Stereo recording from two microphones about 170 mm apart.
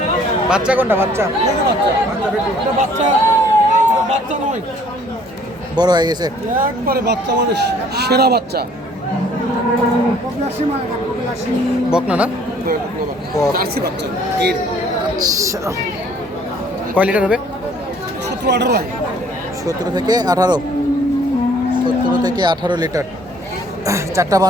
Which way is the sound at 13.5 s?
65° right (ahead or behind).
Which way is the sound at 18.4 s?
85° right.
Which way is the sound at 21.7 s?
25° right (ahead or behind).